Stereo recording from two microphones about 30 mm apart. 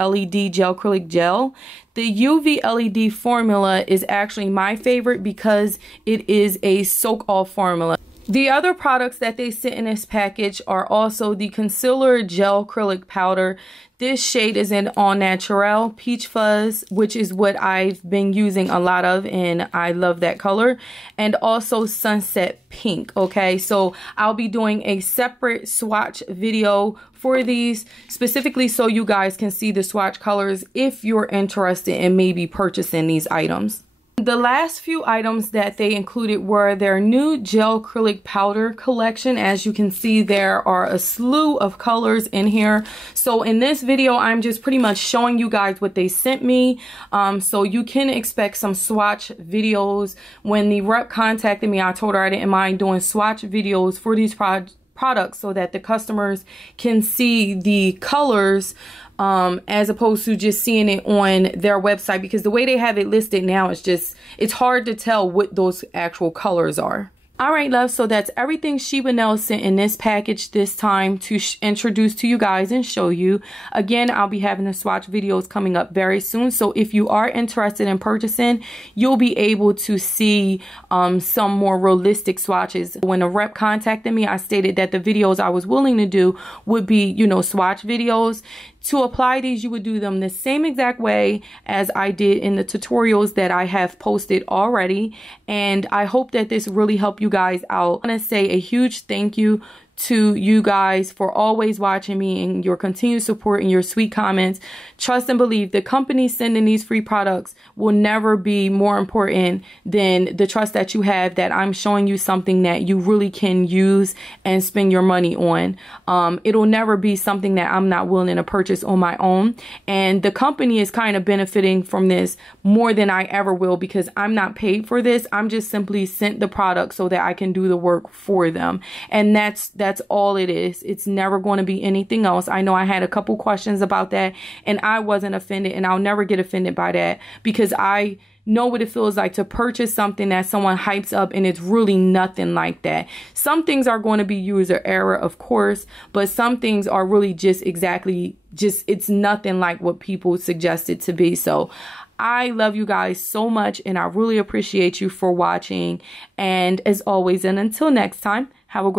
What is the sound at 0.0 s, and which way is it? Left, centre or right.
Speech, right.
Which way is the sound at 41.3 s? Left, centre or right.
Centre.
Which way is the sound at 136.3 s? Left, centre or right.
Centre.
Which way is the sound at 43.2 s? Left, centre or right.
Centre.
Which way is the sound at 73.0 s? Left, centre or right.
Left.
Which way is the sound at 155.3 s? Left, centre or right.
Centre.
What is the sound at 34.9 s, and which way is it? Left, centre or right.
Speech, centre.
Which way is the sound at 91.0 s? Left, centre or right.
Centre.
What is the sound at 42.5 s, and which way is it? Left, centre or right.
Speech, centre.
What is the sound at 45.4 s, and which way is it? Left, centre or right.
Speech, centre.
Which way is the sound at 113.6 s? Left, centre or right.
Centre.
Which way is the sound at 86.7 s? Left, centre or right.
Centre.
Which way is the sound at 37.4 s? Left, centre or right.
Centre.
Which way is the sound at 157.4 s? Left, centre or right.
Centre.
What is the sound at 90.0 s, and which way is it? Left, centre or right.
Speech, centre.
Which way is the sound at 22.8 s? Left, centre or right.
Centre.